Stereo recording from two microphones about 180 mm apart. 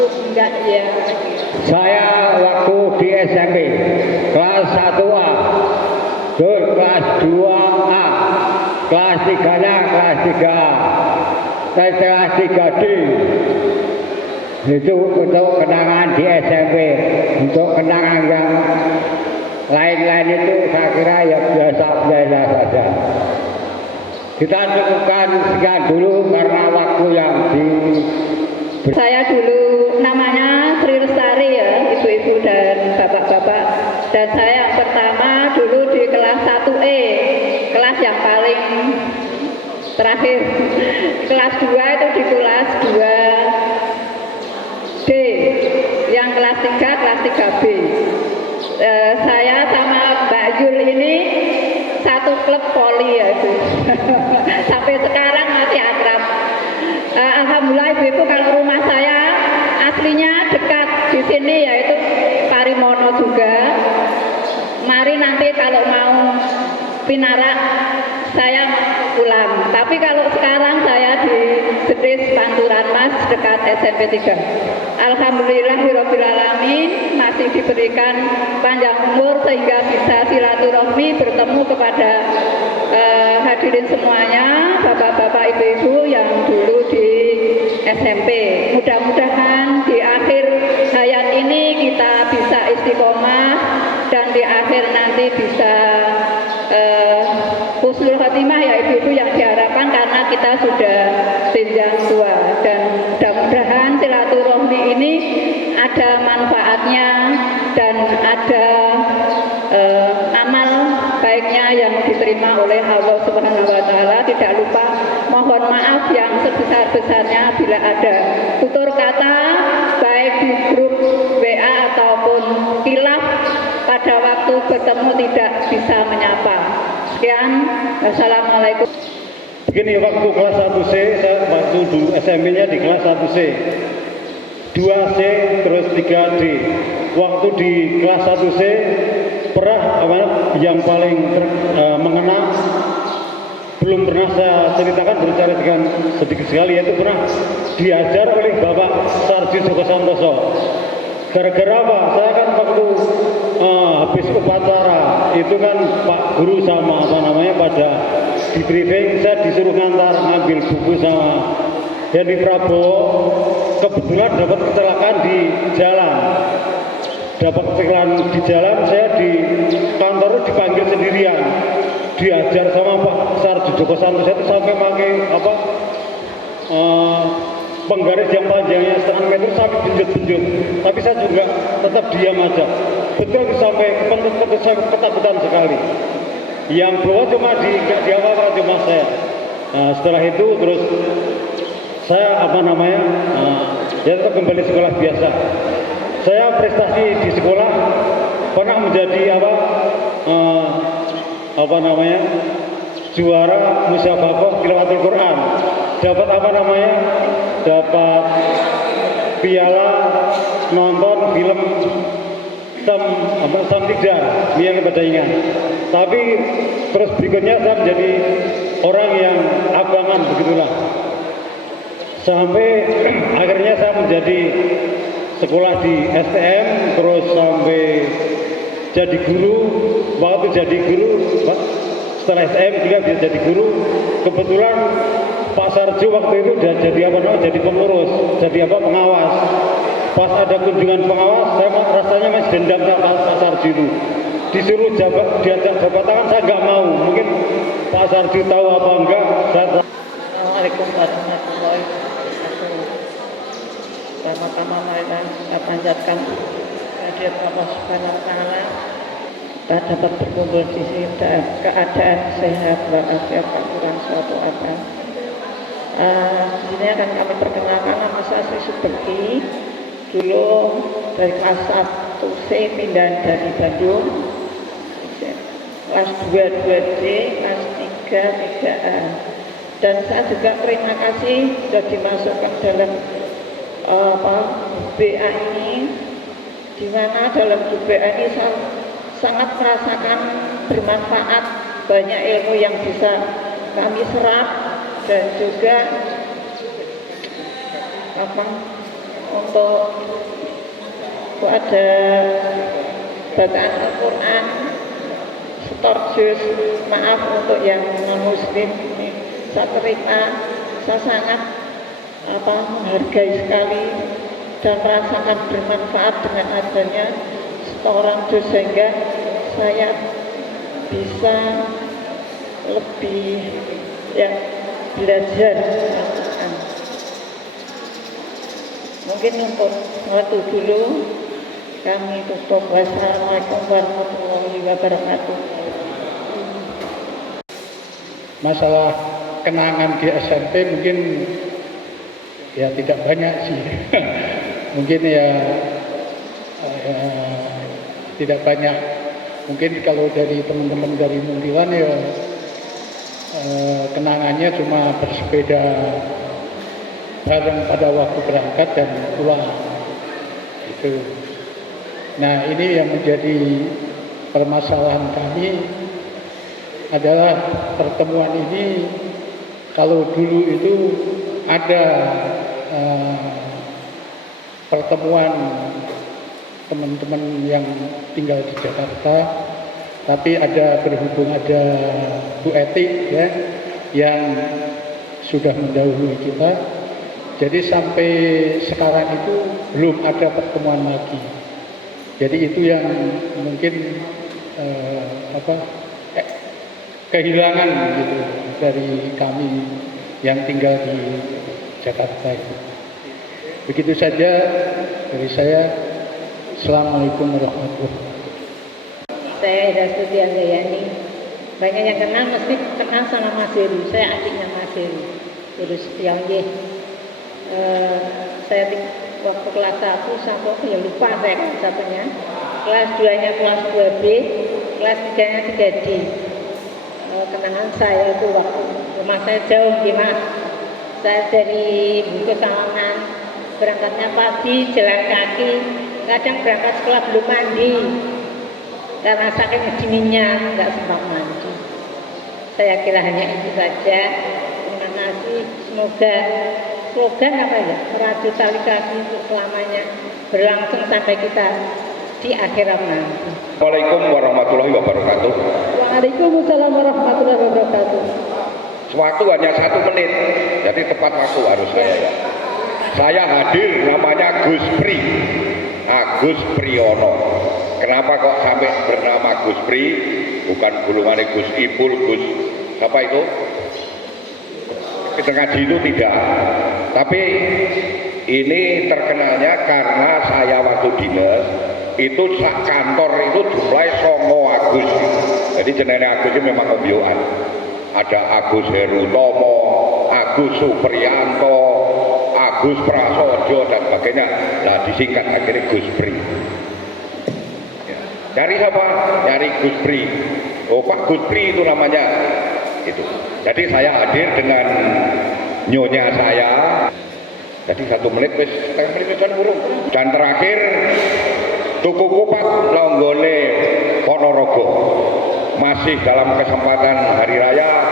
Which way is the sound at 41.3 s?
50° right (ahead or behind).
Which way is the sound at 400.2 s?
50° right (ahead or behind).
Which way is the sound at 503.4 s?
50° right (ahead or behind).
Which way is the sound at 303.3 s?
50° right (ahead or behind).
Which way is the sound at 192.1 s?
45° right (ahead or behind).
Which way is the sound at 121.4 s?
50° right (ahead or behind).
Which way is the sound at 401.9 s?
45° right (ahead or behind).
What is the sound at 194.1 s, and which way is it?
Speech, 45° right (ahead or behind).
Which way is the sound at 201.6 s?
45° right (ahead or behind).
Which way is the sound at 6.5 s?
50° right (ahead or behind).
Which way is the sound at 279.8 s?
50° right (ahead or behind).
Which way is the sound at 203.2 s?
50° right (ahead or behind).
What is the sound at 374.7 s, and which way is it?
Speech, 50° right (ahead or behind).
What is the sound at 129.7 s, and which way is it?
A man's voice, 45° right (ahead or behind).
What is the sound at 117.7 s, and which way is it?
A man's voice, 50° right (ahead or behind).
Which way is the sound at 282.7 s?
45° right (ahead or behind).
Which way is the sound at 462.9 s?
50° right (ahead or behind).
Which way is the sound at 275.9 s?
50° right (ahead or behind).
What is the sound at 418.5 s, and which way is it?
Speech, 45° right (ahead or behind).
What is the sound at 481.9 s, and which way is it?
A man's voice, 50° right (ahead or behind).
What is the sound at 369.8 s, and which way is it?
Speech, 50° right (ahead or behind).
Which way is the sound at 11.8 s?
50° right (ahead or behind).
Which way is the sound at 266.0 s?
45° right (ahead or behind).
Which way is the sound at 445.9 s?
50° right (ahead or behind).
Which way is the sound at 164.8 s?
45° right (ahead or behind).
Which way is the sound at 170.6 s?
50° right (ahead or behind).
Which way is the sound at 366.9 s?
50° right (ahead or behind).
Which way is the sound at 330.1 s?
50° right (ahead or behind).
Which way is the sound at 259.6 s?
45° right (ahead or behind).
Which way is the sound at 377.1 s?
50° right (ahead or behind).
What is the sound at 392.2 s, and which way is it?
A man's voice, 50° right (ahead or behind).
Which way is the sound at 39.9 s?
50° right (ahead or behind).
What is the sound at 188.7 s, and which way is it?
Speech, 45° right (ahead or behind).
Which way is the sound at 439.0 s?
45° right (ahead or behind).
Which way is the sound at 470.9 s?
50° right (ahead or behind).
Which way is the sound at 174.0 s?
50° right (ahead or behind).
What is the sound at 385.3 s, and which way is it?
A man's voice, 45° right (ahead or behind).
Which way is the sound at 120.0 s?
50° right (ahead or behind).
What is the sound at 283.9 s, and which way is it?
A man's voice, 45° right (ahead or behind).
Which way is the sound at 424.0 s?
45° right (ahead or behind).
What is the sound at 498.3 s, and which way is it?
A man's voice, 50° right (ahead or behind).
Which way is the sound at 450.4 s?
50° right (ahead or behind).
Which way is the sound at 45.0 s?
50° right (ahead or behind).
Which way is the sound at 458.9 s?
50° right (ahead or behind).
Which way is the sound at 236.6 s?
50° right (ahead or behind).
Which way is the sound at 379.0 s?
50° right (ahead or behind).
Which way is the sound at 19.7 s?
50° right (ahead or behind).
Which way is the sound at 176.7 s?
45° right (ahead or behind).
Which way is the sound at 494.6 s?
50° right (ahead or behind).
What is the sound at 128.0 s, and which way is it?
A man's voice, 50° right (ahead or behind).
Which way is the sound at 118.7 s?
50° right (ahead or behind).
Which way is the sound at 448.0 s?
45° right (ahead or behind).